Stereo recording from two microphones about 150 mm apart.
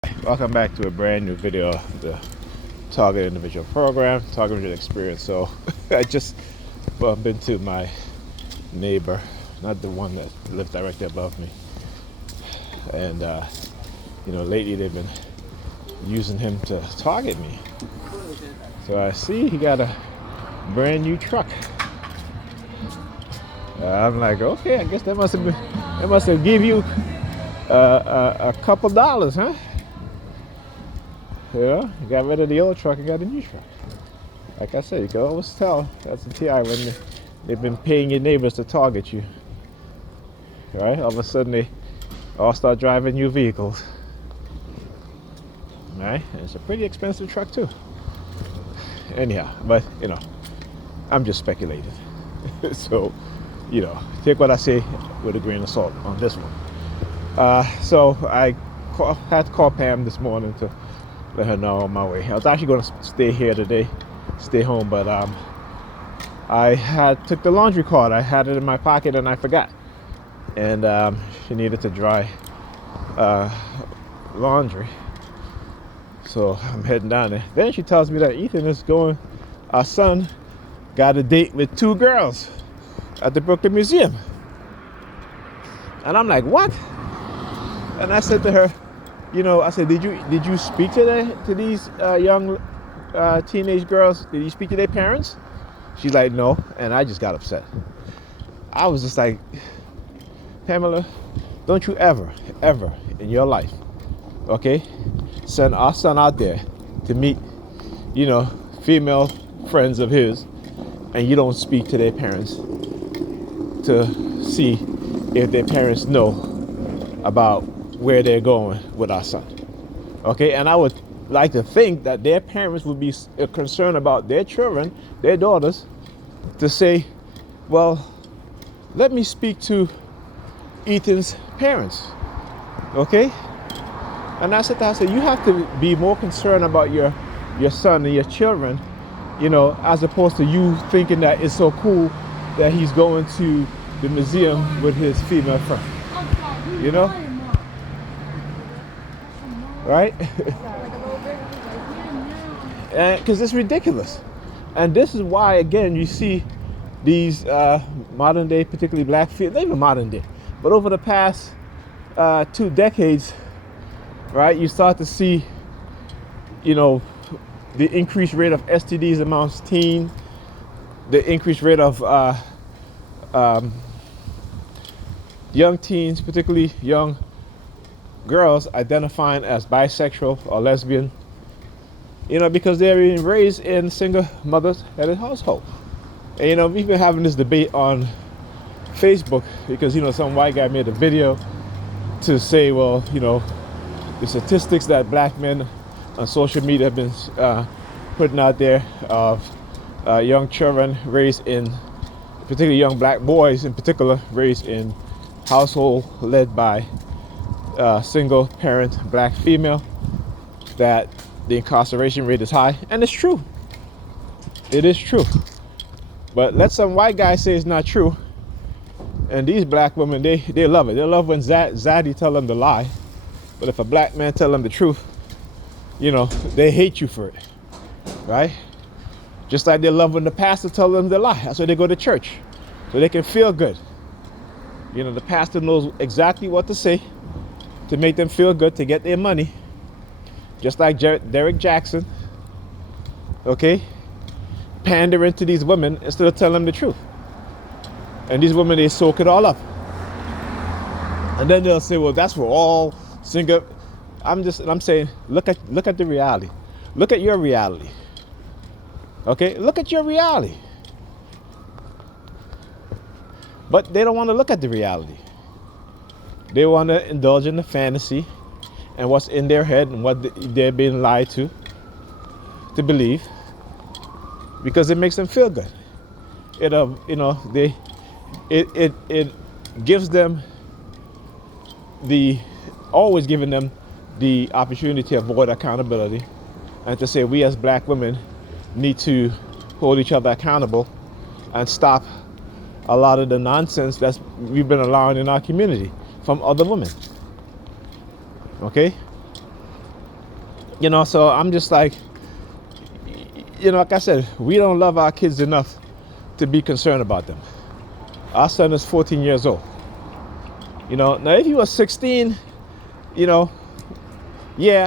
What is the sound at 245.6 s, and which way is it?
Speech, 75° left (ahead or behind).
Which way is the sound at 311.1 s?
80° left.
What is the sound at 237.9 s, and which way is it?
Speech, 80° left.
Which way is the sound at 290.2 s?
40° left (ahead or behind).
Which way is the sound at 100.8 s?
65° left (ahead or behind).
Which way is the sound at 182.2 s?
75° left (ahead or behind).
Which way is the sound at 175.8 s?
75° left (ahead or behind).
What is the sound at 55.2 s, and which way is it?
Speech, 50° left (ahead or behind).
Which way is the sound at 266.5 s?
40° left (ahead or behind).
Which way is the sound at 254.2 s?
75° left (ahead or behind).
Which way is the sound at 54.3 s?
35° left (ahead or behind).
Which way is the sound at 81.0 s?
70° left (ahead or behind).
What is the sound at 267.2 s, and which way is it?
Speech, 80° left.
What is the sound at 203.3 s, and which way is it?
Speech, 40° left (ahead or behind).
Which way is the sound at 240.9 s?
80° left.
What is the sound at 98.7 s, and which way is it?
Speech, 40° left (ahead or behind).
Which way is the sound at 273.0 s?
75° left (ahead or behind).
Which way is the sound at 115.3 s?
50° left (ahead or behind).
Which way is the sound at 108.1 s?
40° left (ahead or behind).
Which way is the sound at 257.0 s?
80° left.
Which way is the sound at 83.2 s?
75° left (ahead or behind).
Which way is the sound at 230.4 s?
80° left.